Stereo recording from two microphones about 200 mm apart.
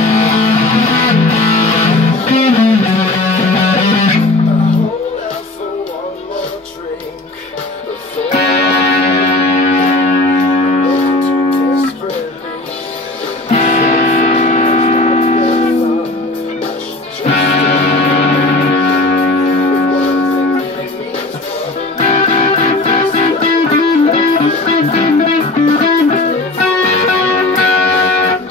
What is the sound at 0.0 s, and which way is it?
Music, 30° left (ahead or behind).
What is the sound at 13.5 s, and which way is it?
Music, 30° left (ahead or behind).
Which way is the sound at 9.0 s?
30° left (ahead or behind).